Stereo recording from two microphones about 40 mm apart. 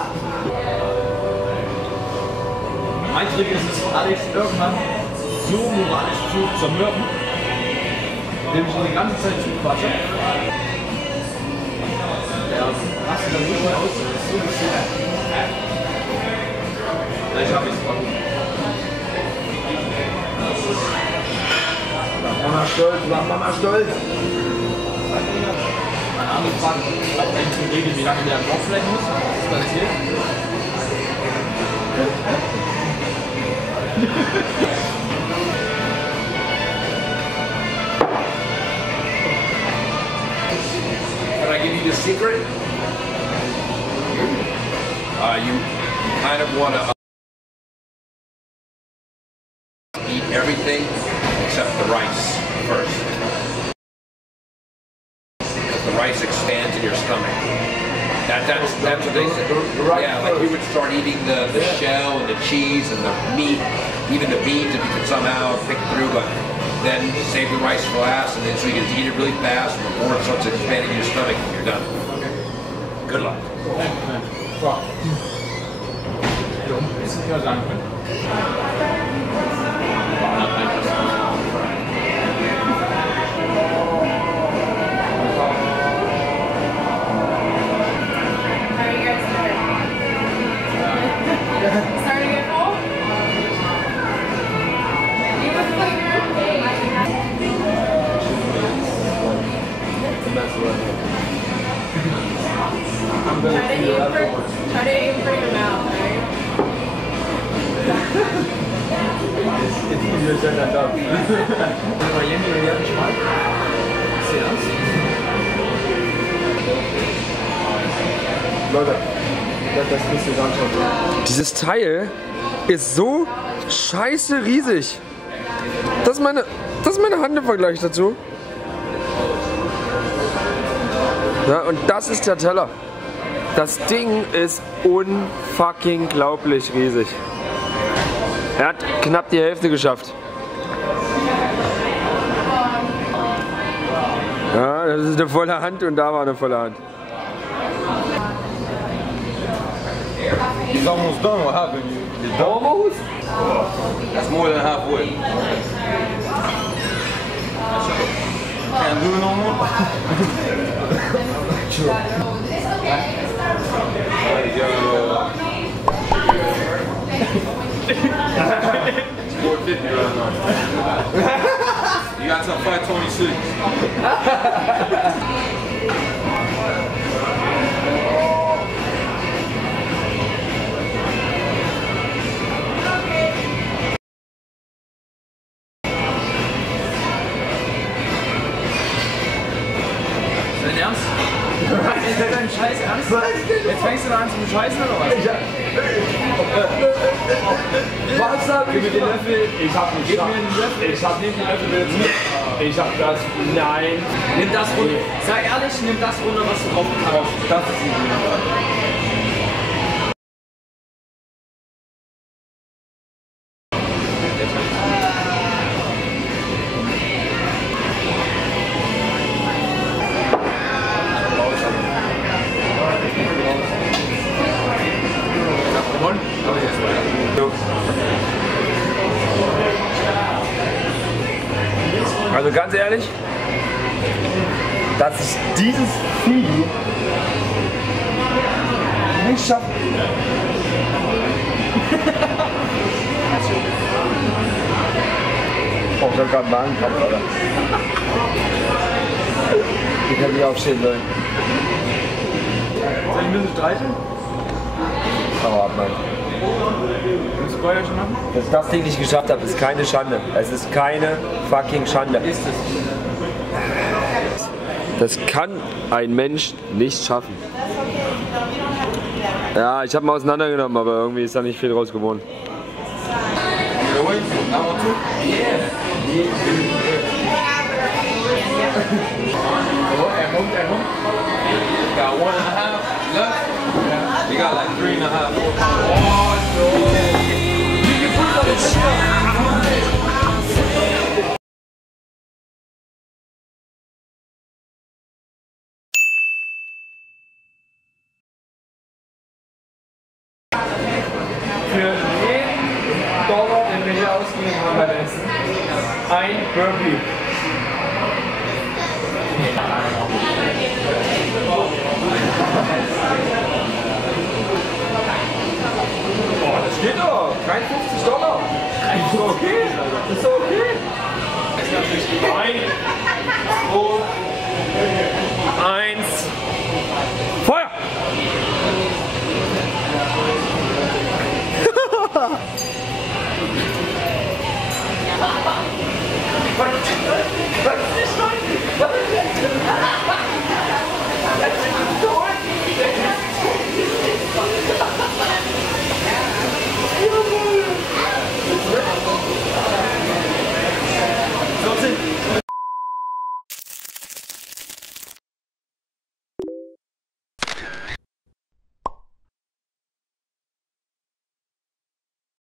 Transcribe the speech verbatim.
Mein Trick ist es, Alex irgendwann so moralisch zu zermürben, indem ich ihn die ganze Zeit zuquatsche. Der rastet dann so schnell aus, das ist so ein bisschen. Vielleicht habe ich es trocken. Mama stolz, Mama stolz. Meine andere Frage, ich habe eigentlich geregelt, wie lange der Kochfläche muss. Was ist das hier? Can I give you the secret? Uh, you kind of want to eat everything except the rice first. Because the rice expands in your stomach. That, that's, that's what they say. Yeah, like you would start eating the, the shell and the cheese and the meat, even the beans if you could somehow pick through, but then save the rice for last, and then so you can eat it really fast before it starts expanding in your stomach and you're done. Good luck. Starting to get full? You look like you're okay. I'm gonna try to aim for, try to aim for your mouth, right? It's easier said than done. Miami oder ja nicht mal? Sehr ernst. Leute. Dieses Teil ist so scheiße riesig. Das ist meine, das ist meine Hand im Vergleich dazu. Ja, und das ist der Teller. Das Ding ist unfucking glaublich riesig. Er hat knapp die Hälfte geschafft. Ja, das ist eine volle Hand und da war eine volle Hand. He's almost done. What happened? You're done? Almost? That's more than halfway. Can't do it no more? True. It's four fifty right now. You got to five twenty-six. Ernst? Ist das dein Scheiß Ernst? Jetzt fängst du da an zu bescheißen oder was? Ich hab... Was hab ich? Gib mir den Löffel. Ich hab nicht. Gib mir den Löffel. Ich hab nicht den Löffel wieder zu. Ich hab das... Nein. Nimm das runter. Sag ehrlich, nimm das runter, was du drauf hast. Das ist nicht mehr. Also ganz ehrlich, dass ich dieses Vieh nicht schaffe. Oh, ich hab gerade einen Magenkrampf, Alter. Ich kann nicht aufstehen sollen. Soll ich ein bisschen streicheln? Aber ab, nein. Willst du Bäuerchen machen? Dass ich das Ding nicht geschafft habe, ist keine Schande. Es ist keine fucking Schande. Ist es? Das kann ein Mensch nicht schaffen. Ja, ich habe ihn auseinandergenommen, aber irgendwie ist da nicht viel draus geworden. Er kommt, er kommt. Got one and a half left. You got like three and a half. Oh no! You can put it on the shelf. Für jeden Dollar, den wir hier ausgegeben haben beim Essen, ein Burpee. Oh, das steht doch! dreiundfünfzig Dollar! Das ist okay! Das ist okay! Eins, eins, Feuer!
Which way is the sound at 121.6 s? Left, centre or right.
Left.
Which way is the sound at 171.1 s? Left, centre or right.
Right.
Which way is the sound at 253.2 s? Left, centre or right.
Centre.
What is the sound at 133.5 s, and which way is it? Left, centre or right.
A woman's voice, left.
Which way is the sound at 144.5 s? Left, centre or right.
Left.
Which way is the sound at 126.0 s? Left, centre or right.
Left.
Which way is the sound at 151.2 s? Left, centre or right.
Left.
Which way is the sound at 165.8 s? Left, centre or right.
Centre.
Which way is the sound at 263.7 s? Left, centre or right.
Centre.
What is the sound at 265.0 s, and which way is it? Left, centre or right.
A man's voice, right.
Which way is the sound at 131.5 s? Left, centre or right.
Left.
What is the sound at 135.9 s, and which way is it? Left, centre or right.
Speech, left.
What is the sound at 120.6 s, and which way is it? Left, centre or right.
Speech, centre.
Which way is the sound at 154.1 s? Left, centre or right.
Centre.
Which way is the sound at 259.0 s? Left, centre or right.
Centre.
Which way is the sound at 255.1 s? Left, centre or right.
Centre.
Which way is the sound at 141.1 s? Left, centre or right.
Centre.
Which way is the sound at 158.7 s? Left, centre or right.
Centre.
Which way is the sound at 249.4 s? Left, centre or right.
Centre.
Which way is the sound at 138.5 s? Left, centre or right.
Centre.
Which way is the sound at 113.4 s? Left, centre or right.
Centre.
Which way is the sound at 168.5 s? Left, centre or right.
Centre.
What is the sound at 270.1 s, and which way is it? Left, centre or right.
Speech, centre.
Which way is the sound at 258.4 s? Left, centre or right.
Centre.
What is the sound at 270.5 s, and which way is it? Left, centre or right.
A man's voice, right.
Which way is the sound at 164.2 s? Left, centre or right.
Centre.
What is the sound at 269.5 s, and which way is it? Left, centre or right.
Speech, right.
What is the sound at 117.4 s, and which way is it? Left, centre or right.
Music, left.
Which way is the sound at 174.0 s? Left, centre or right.
Right.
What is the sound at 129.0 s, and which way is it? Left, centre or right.
Music, centre.